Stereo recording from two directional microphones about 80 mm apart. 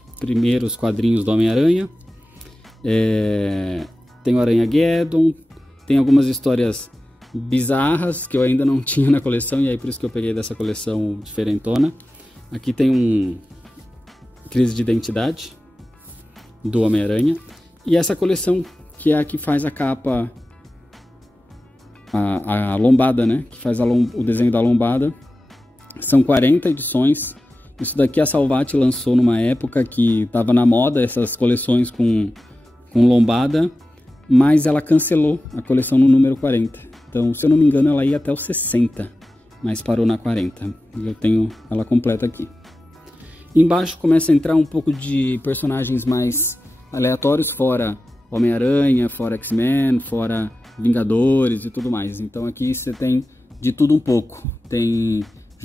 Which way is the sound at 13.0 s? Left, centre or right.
Centre.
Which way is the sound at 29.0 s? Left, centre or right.
Centre.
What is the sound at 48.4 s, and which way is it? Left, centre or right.
Speech, centre.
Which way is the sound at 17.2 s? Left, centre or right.
Centre.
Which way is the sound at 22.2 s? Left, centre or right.
Left.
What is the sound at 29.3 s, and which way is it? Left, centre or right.
Speech, centre.